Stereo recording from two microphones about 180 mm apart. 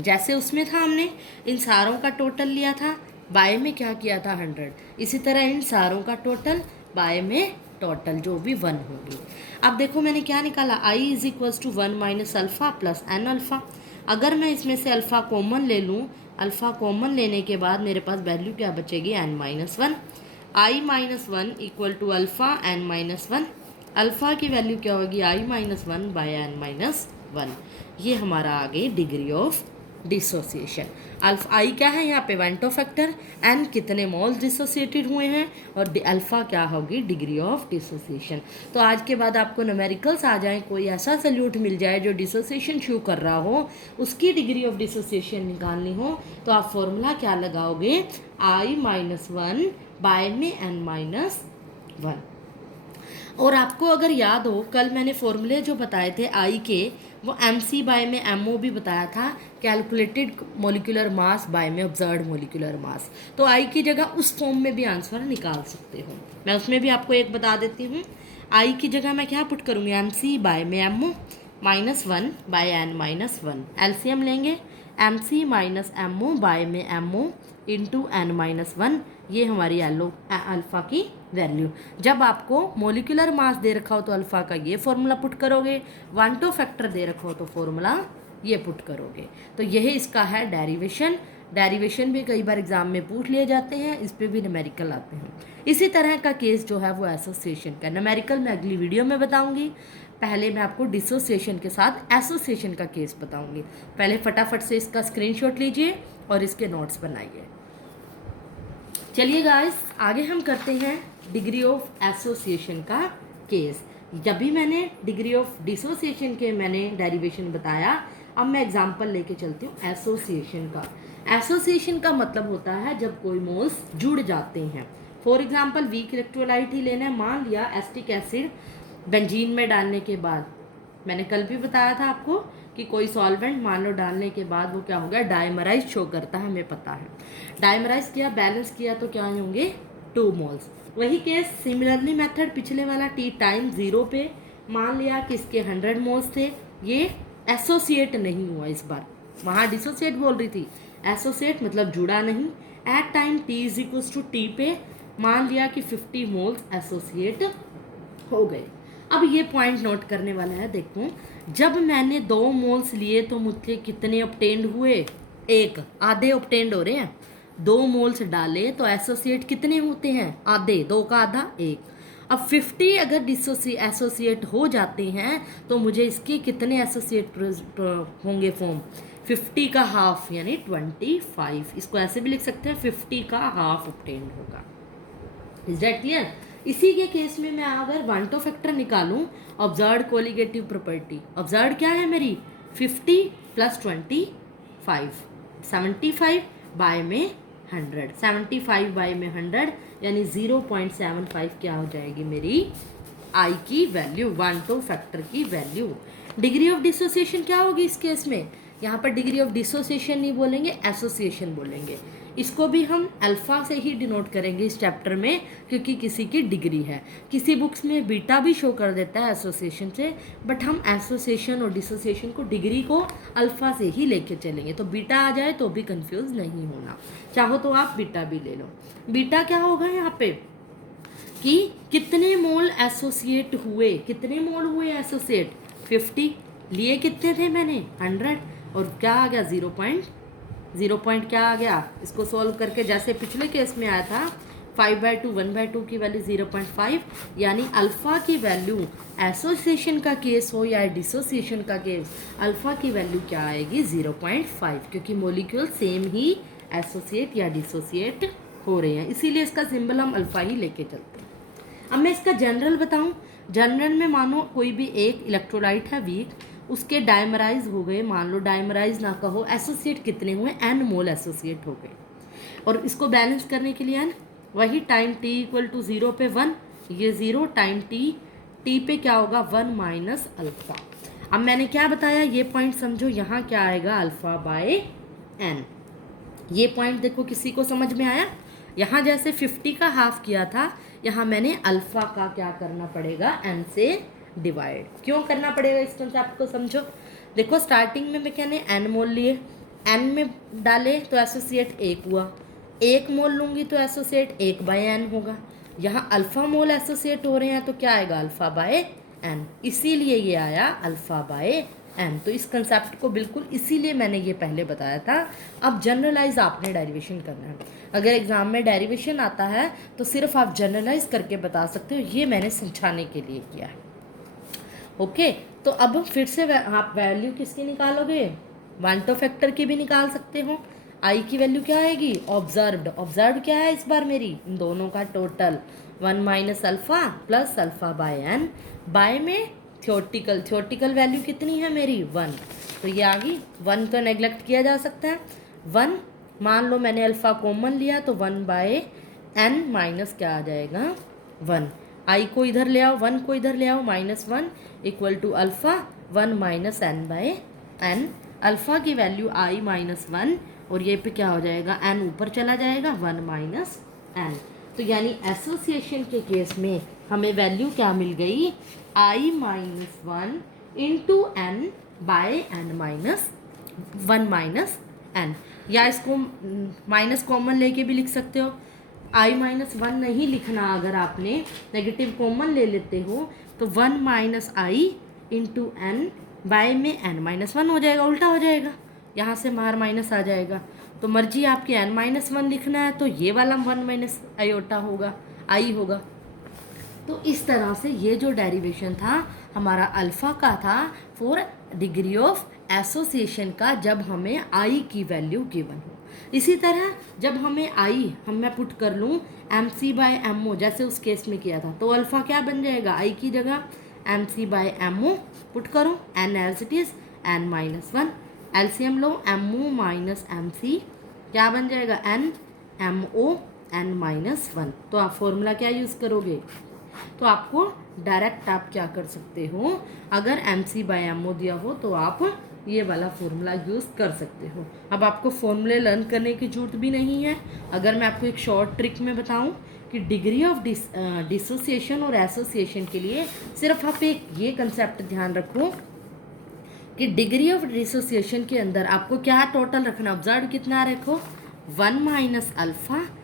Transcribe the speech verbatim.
जैसे उसमें था हमने इन सारों का टोटल लिया था, बाय में क्या किया था हंड्रेड, इसी तरह इन सारों का टोटल बाय में टोटल जो भी वन होगी। अब देखो मैंने क्या निकाला, I is equals to one minus alpha plus N alpha. अगर मैं इसमें से अल्फ़ा कॉमन ले लूँ, अल्फ़ा कॉमन लेने के बाद मेरे पास वैल्यू क्या बचेगी, N minus one. I minus one equal to alpha N minus one. Alpha की वैल्यू क्या होगी, आई minus one by N minus one. ये हमारा आ गई डिग्री ऑफ डिसोसिएशन। अल्फ़ा आई क्या है यहाँ पे वेंटो फैक्टर, एन कितने मोल्स डिसोसिएटेड हुए हैं, और अल्फ़ा क्या होगी डिग्री ऑफ डिसोसिएशन। तो आज के बाद आपको न्यूमेरिकल्स आ जाए, कोई ऐसा सल्यूट मिल जाए जो डिसोसिएशन शो कर रहा हो, उसकी डिग्री ऑफ डिसोसिएशन निकालनी हो, तो आप फॉर्मूला क्या लगाओगे, आई माइनस वन बाय में एन माइनस वन। और आपको अगर याद हो कल मैंने फॉर्मूले जो बताए थे आई के, वो एम सी बाय में एम ओ भी बताया था, कैलकुलेटेड मोलिकुलर मास बाय में ऑब्जर्व्ड मोलिकुलर मास। तो आई की जगह उस फॉर्म में भी आंसर निकाल सकते हो। मैं उसमें भी आपको एक बता देती हूँ, आई की जगह मैं क्या पुट करूँगी, एम सी बाय में M O minus one by N minus one. LCM लेंगे, M C minus M O bye में M O into N minus one. ये हमारी एलो अल्फ़ा की वैल्यू। जब आपको मोलिकुलर मास दे रखा हो तो अल्फ़ा का ये फॉर्मूला पुट करोगे, वांटो फैक्टर दे रखा हो तो फॉर्मूला ये पुट करोगे। तो यही इसका है डेरिवेशन। डेरिवेशन भी कई बार एग्जाम में पूछ लिए जाते हैं, इस पर भी न्यूमेरिकल आते हैं। इसी तरह का केस जो है वो एसोसिएशन का, न्यूमेरिकल मैं अगली वीडियो में बताऊँगी। पहले मैं आपको डिसोसिएशन के साथ एसोसिएशन का केस बताऊँगी। पहले फटाफट से इसका स्क्रीनशॉट लीजिए और इसके नोट्स बनाइए। चलिए गाइस, आगे हम करते हैं डिग्री ऑफ एसोसिएशन का केस। जब भी मैंने डिग्री ऑफ डिसोसिएशन के मैंने डेरिवेशन बताया, अब मैं एग्जांपल लेके चलती हूँ एसोसिएशन का। एसोसिएशन का मतलब होता है जब कोई मोल्स जुड़ जाते हैं। फॉर एग्जांपल वीक इलेक्ट्रोलाइट ही लेना है। मान लिया एसिटिक एसिड बेंजीन में डालने के बाद, मैंने कल भी बताया था आपको कि कोई सॉल्वेंट मान लो डालने के बाद वो क्या हो गया, डायमराइज शो करता है, हमें पता है। डायमराइज किया, बैलेंस किया तो क्या होंगे, टू मोल्स। वही केस सिमिलरली मेथड पिछले वाला, टी टाइम ज़ीरो पे मान लिया कि इसके हंड्रेड मोल्स थे, ये एसोसिएट नहीं हुआ इस बार। वहाँ डिसोसिएट बोल रही थी, एसोसिएट मतलब जुड़ा नहीं। At time T is equals to T पे मान लिया कि फिफ्टी मोल्स एसोसिएट हो गए। अब ये पॉइंट नोट करने वाला है, देखो जब मैंने दो मोल्स लिए तो मुझसे कितने ऑब्टेन्ड हुए, एक, आधे ऑब्टेन्ड हो रहे हैं। दो मोल्स डाले तो एसोसिएट कितने होते हैं, आधे, दो का आधा एक। अब फिफ्टी अगर डिसोसी एसोसिएट हो जाते हैं तो मुझे इसके कितने एसोसिएट होंगे फॉर्म, फिफ्टी का हाफ यानी ट्वेंटी फाइव। इसको ऐसे भी लिख सकते हैं, फिफ्टी का हाफ ऑब्टेन्ड होगा। Is that clear? इसी के केस में मैं अगर वांटो फैक्टर निकालूं, ऑब्जर्व्ड कोलिगेटिव प्रॉपर्टी, ऑब्जर्व्ड क्या है मेरी, fifty plus twenty five, seventy five by में हंड्रेड, सेवेंटी फाइव बाय में हंड्रेड यानी ज़ीरो पॉइंट सेवन फाइव क्या हो जाएगी मेरी आई की वैल्यू, वांटो फैक्टर की वैल्यू। डिग्री ऑफ डिसोसिएशन क्या होगी इस केस में, यहाँ पर डिग्री ऑफ डिसोसिएशन नहीं बोलेंगे, एसोसिएशन बोलेंगे। इसको भी हम अल्फ़ा से ही डिनोट करेंगे इस चैप्टर में, क्योंकि किसी की डिग्री है। किसी बुक्स में बीटा भी शो कर देता है एसोसिएशन से, बट हम एसोसिएशन और डिसोसिएशन को डिग्री को अल्फ़ा से ही लेके चलेंगे। तो बीटा आ जाए तो भी कंफ्यूज नहीं होना, चाहो तो आप बीटा भी ले लो। बीटा क्या होगा यहाँ पे, कि कितने मोल एसोसिएट हुए, कितने मोल हुए एसोसिएट, फिफ्टी, लिए कितने थे मैंने, हंड्रेड, और क्या आ गया, ज़ीरो पॉइंट ज़ीरो पॉइंट क्या आ गया, इसको सॉल्व करके जैसे पिछले केस में आया था five by two, one by two की वैल्यू ज़ीरो पॉइंट फाइव, यानी अल्फ़ा की वैल्यू एसोसिएशन का केस हो या डिसोसिएशन का केस, अल्फ़ा की वैल्यू क्या आएगी, ज़ीरो पॉइंट फाइव, क्योंकि मॉलिक्यूल सेम ही एसोसिएट या डिसोसिएट हो रहे हैं, इसीलिए इसका सिंबल हम अल्फ़ा ही लेके चलते हैं। अब मैं इसका जनरल बताऊं, जनरल में मानो कोई भी एक इलेक्ट्रोलाइट है वीक, उसके डायमराइज हो गए, मान लो डायमराइज ना कहो, एसोसिएट कितने हुए, एन मोल एसोसिएट हो गए, और इसको बैलेंस करने के लिए एन वही time T equal to zero पे वन, ये ज़ीरो टाइम टी, टी पे क्या होगा, वन माइनस अल्फ़ा। अब मैंने क्या बताया, ये पॉइंट समझो, यहाँ क्या आएगा, अल्फ़ा बाय एन, ये पॉइंट देखो किसी को समझ में आया। यहाँ जैसे फिफ्टी का हाफ किया था, यहाँ मैंने अल्फ़ा का क्या करना पड़ेगा, एन से डिवाइड, क्यों करना पड़ेगा इस कंसेप्ट को समझो। देखो स्टार्टिंग में मैं कहने एन मोल लिए, एन में डाले तो एसोसिएट एक हुआ, एक मोल लूँगी तो एसोसिएट एक बाय एन होगा, यहाँ अल्फ़ा मोल एसोसिएट हो रहे हैं तो क्या आएगा, अल्फ़ा बाय एन, इसीलिए ये आया अल्फ़ा बाय एन। तो इस कंसेप्ट को बिल्कुल इसीलिए मैंने ये पहले बताया था। अब जनरलाइज आपने डेरिवेशन करना है, अगर एग्ज़ाम में डेरिवेशन आता है तो सिर्फ आप जनरलाइज करके बता सकते हो, ये मैंने समझाने के लिए किया है। ओके, तो अब फिर से आप वैल्यू किसकी निकालोगे, वांटो फैक्टर की भी निकाल सकते हो। आई की वैल्यू क्या आएगी, ऑब्जर्व्ड, ऑब्जर्व्ड क्या है इस बार मेरी, इन दोनों का total one minus alpha plus alpha bye N, bye में थ्योरेटिकल, थ्योरेटिकल वैल्यू कितनी है मेरी, वन, तो ये आ गई। वन तो नेग्लेक्ट किया जा सकता है, वन मान लो मैंने अल्फ़ा कॉमन लिया तो वन बाय एन माइनस क्या आ जाएगा, वन, आई को इधर ले आओ, वन को इधर ले आओ, minus one equal to alpha one minus N bye N, alpha की वैल्यू आई माइनस वन, और ये पे क्या हो जाएगा, एन ऊपर चला जाएगा, वन माइनस एन। तो यानी एसोसिएशन के केस में हमें वैल्यू क्या मिल गई, आई minus one into N bye N minus one minus N, या इसको माइनस कॉमन लेके भी लिख सकते हो। आई माइनस वन नहीं लिखना, अगर आपने नेगेटिव कॉमन ले लेते हो तो वन माइनस आई इंटू एन बाय में एन माइनस वन हो जाएगा, उल्टा हो जाएगा, यहाँ से बाहर माइनस आ जाएगा। तो मर्जी आपकी एन माइनस वन लिखना है तो ये वाला वन माइनस आयोटा होगा, आई होगा। तो इस तरह से ये जो डेरिवेशन था हमारा अल्फ़ा का था फॉर डिग्री ऑफ एसोसिएशन का, जब हमें आई की वैल्यू गिवन हो। इसी तरह जब हमें आई हम मैं पुट कर लूँ M C bye M O, जैसे उस केस में किया था, तो अल्फ़ा क्या बन जाएगा, आई की जगह M C bye M O put करो, N as it is an minus one, LCM low, M O minus M C क्या बन जाएगा, N M O N minus one. तो आप फॉर्मूला क्या यूज़ करोगे, तो आपको डायरेक्ट आप क्या कर सकते हो, अगर M C bye M O दिया हो तो आप ये वाला फॉर्मूला यूज़ कर सकते हो। अब आपको फॉर्मूले लर्न करने की जरूरत भी नहीं है। अगर मैं आपको एक शॉर्ट ट्रिक में बताऊं कि डिग्री ऑफ डिस डिसोसिएशन और एसोसिएशन के लिए सिर्फ आप एक ये कंसेप्ट ध्यान रखो कि डिग्री ऑफ डिसोसिएशन के अंदर आपको क्या टोटल रखना, ऑब्जर्व कितना रखो, वन माइनस अल्फ़ा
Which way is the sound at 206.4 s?
65° left (ahead or behind).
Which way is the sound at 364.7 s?
55° left (ahead or behind).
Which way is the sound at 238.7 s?
70° left (ahead or behind).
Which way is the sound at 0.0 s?
65° left (ahead or behind).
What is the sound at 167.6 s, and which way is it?
A woman's voice, 65° left (ahead or behind).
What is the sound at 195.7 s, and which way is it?
A woman's voice, 70° left (ahead or behind).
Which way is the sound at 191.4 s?
65° left (ahead or behind).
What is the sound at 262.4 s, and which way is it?
A woman's voice, 60° left (ahead or behind).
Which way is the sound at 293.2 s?
60° left (ahead or behind).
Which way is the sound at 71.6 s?
55° left (ahead or behind).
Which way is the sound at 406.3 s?
65° left (ahead or behind).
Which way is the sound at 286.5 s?
60° left (ahead or behind).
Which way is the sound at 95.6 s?
60° left (ahead or behind).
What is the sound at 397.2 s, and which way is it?
A woman's voice, 70° left (ahead or behind).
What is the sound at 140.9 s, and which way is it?
A woman's voice, 60° left (ahead or behind).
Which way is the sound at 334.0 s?
55° left (ahead or behind).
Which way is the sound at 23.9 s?
55° left (ahead or behind).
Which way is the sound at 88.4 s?
65° left (ahead or behind).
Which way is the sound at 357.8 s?
65° left (ahead or behind).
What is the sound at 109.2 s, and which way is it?
A woman's voice, 65° left (ahead or behind).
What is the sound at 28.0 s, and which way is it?
A woman's voice, 55° left (ahead or behind).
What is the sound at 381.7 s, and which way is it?
A woman's voice, 65° left (ahead or behind).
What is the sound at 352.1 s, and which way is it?
Speech, 65° left (ahead or behind).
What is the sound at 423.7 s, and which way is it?
A woman's voice, 65° left (ahead or behind).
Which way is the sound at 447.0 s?
65° left (ahead or behind).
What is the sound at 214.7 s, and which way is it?
A woman's voice, 65° left (ahead or behind).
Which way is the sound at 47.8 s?
60° left (ahead or behind).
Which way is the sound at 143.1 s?
65° left (ahead or behind).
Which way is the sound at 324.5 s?
55° left (ahead or behind).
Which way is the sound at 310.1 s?
65° left (ahead or behind).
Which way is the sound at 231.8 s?
70° left (ahead or behind).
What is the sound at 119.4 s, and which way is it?
A woman's voice, 60° left (ahead or behind).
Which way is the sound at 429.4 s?
60° left (ahead or behind).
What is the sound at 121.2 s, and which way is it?
A woman's voice, 60° left (ahead or behind).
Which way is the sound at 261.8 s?
65° left (ahead or behind).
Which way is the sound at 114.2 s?
60° left (ahead or behind).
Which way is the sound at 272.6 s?
60° left (ahead or behind).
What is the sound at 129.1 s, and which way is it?
A woman's voice, 65° left (ahead or behind).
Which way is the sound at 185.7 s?
65° left (ahead or behind).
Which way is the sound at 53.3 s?
60° left (ahead or behind).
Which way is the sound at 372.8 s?
70° left (ahead or behind).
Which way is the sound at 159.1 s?
60° left (ahead or behind).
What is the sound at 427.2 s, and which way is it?
A woman's voice, 60° left (ahead or behind).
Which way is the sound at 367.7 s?
35° left (ahead or behind).